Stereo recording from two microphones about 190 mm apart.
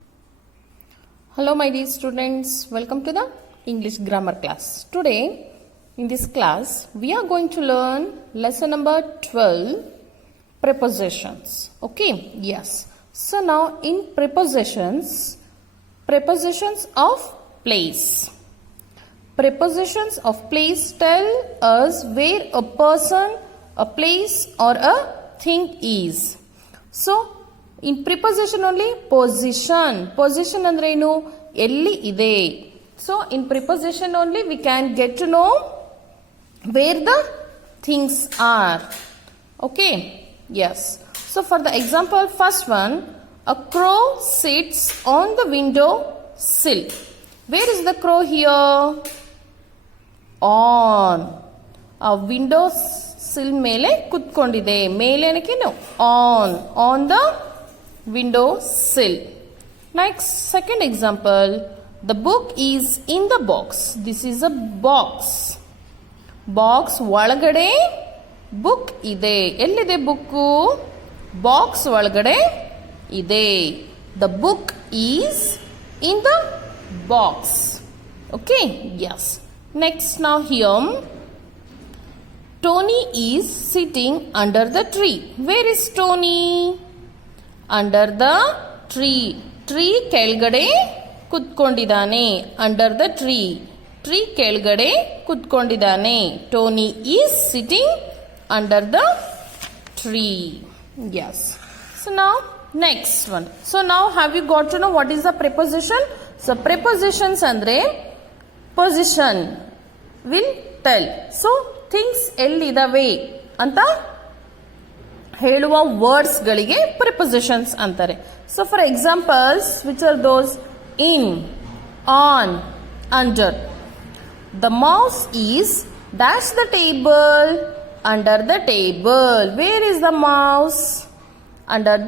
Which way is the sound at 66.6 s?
20° right (ahead or behind).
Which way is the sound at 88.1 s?
25° right (ahead or behind).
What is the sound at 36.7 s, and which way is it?
A woman's voice, 20° right (ahead or behind).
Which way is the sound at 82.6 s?
25° right (ahead or behind).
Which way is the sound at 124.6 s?
10° right (ahead or behind).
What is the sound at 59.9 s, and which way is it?
A woman's voice, 20° right (ahead or behind).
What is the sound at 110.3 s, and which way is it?
A woman's voice, 15° right (ahead or behind).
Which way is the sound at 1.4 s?
25° right (ahead or behind).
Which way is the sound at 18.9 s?
20° right (ahead or behind).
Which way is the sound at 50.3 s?
20° right (ahead or behind).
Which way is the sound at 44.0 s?
20° right (ahead or behind).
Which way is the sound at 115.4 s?
15° right (ahead or behind).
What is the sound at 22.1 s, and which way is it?
A woman's voice, 20° right (ahead or behind).